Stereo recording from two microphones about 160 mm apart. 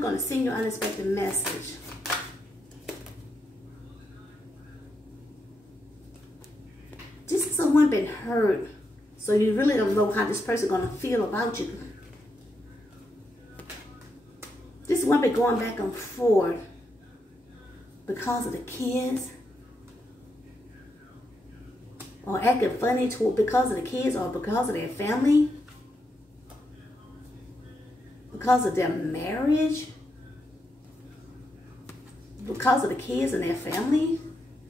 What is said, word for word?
I'm going to send you an unexpected message. This is someone been hurt, so you really don't know how this person going to feel about you. This one been going back and forth because of the kids, or acting funny to, because of the kids, or because of their family, because of their marriage, because of the kids and their family.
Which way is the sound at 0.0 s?
15° left (ahead or behind).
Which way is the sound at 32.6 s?
15° left (ahead or behind).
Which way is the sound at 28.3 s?
15° left (ahead or behind).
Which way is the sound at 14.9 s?
15° left (ahead or behind).